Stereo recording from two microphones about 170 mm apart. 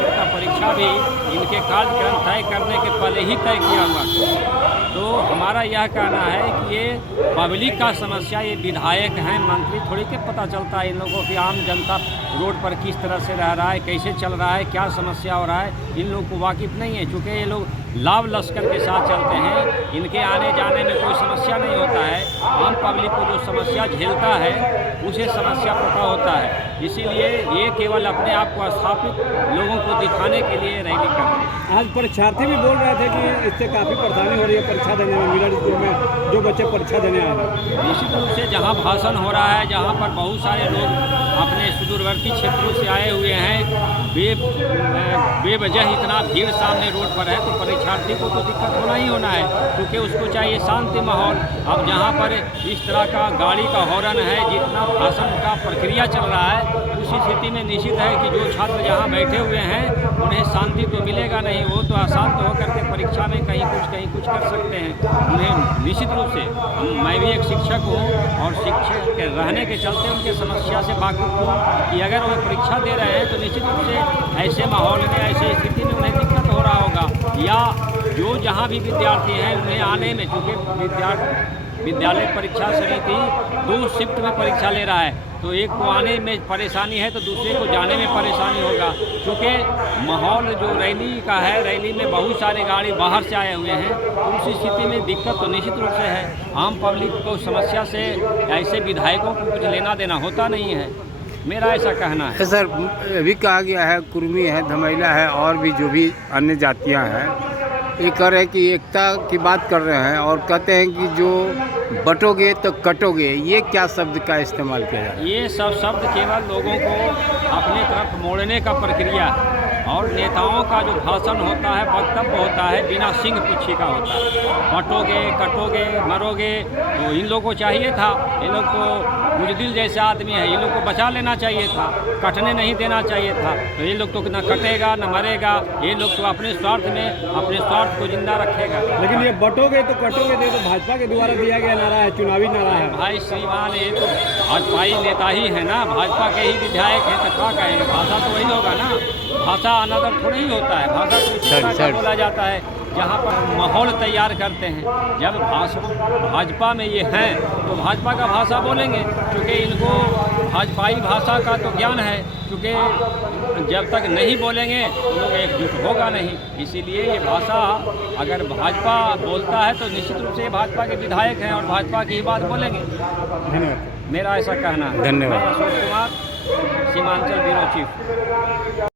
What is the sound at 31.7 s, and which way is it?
A man's voice, 70° left (ahead or behind).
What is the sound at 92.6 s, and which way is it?
Speech, centre (ahead or behind).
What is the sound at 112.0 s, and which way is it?
Speech, 20° right (ahead or behind).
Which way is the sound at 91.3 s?
5° right (ahead or behind).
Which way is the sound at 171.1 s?
Centre (ahead or behind).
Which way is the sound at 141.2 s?
70° left (ahead or behind).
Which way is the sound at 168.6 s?
Centre (ahead or behind).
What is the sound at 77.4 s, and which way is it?
Speech, centre (ahead or behind).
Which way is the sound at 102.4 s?
20° right (ahead or behind).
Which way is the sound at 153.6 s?
Centre (ahead or behind).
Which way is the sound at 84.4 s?
35° right (ahead or behind).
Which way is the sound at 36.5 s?
70° left (ahead or behind).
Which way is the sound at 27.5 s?
Centre (ahead or behind).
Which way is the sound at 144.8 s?
Centre (ahead or behind).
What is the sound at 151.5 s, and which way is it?
Speech, 5° left (ahead or behind).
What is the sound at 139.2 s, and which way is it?
A man's voice, 65° left (ahead or behind).